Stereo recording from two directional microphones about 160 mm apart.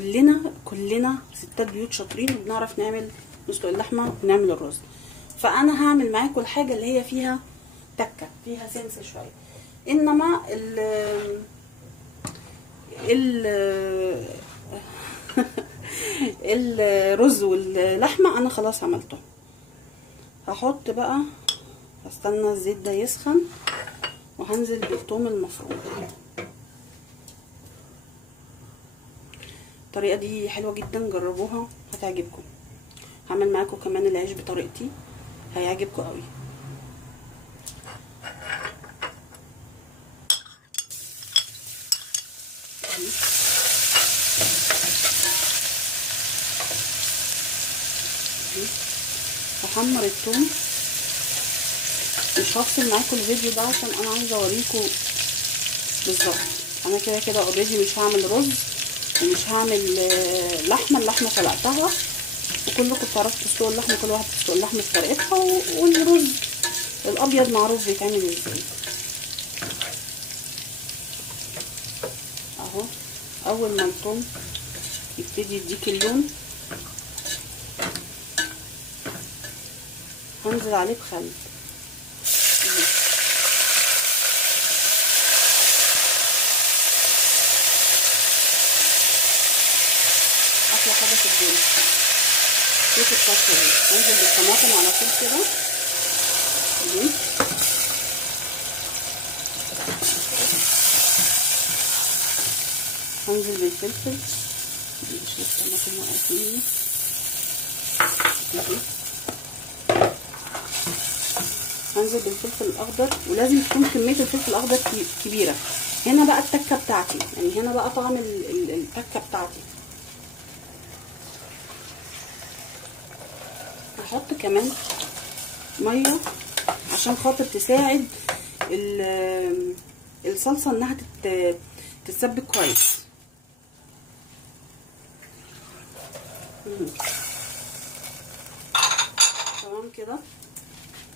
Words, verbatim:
كلنا كلنا ستات بيوت شاطرين وبنعرف نعمل نسلق اللحمه ونعمل الرز. فانا هعمل معاكم الحاجه اللي هي فيها تكه، فيها سنس شويه. انما ال ال الرز واللحمه انا خلاص عملته. هحط بقى، هستنى الزيت ده يسخن وهنزل بالثوم المفروم. الطريقه دي حلوه جدا، جربوها هتعجبكم. هعمل معاكم كمان العيش بطريقتي هيعجبكم قوي. هحمر الثوم، مش هفصل معاكم الفيديو ده عشان انا عايزه اوريكم بالظبط. انا كده كده اوريدي مش هعمل رز ومش هعمل لحمه، اللحمه سلقتها وكلكم بتعرفوا تسلقوا اللحمه، كل واحد بتسلق اللحمه بطريقتها، والرز الابيض معروف بيتعمل ازاي. اهو اول ما الثوم يبتدي يديك اللون هنزل عليه بخل. احلى حاجه في الدنيا صوت الطشه دي. انزل بالطماطم على طول كده. هنزل بالفلفل، نشوف الطماطم وقعت مني. هنزل بالفلفل الاخضر، ولازم تكون كميه الفلفل الاخضر كبيره. هنا بقى التكه بتاعتي، يعني هنا بقى طعم التكه بتاعتي. هحط كمان ميه عشان خاطر تساعد الصلصه انها تتسبك كويس. تمام كده.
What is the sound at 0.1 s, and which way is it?
A woman's voice, 50° left (ahead or behind).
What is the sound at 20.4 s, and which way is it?
Speech, 40° left (ahead or behind).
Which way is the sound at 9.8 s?
65° left (ahead or behind).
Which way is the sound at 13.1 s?
55° left (ahead or behind).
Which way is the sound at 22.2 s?
45° left (ahead or behind).